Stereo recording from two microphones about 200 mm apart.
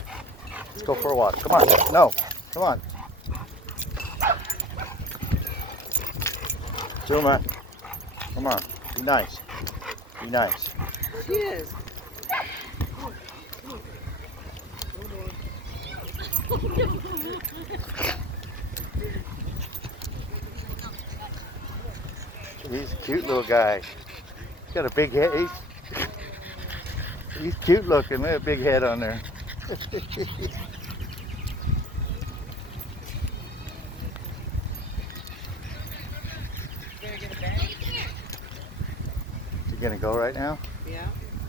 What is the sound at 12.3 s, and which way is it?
Dog, 10° left (ahead or behind).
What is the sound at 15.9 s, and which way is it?
Dog, 60° right (ahead or behind).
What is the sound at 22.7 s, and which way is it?
Speech, 15° left (ahead or behind).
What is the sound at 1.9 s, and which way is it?
Speech, 15° left (ahead or behind).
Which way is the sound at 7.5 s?
10° left (ahead or behind).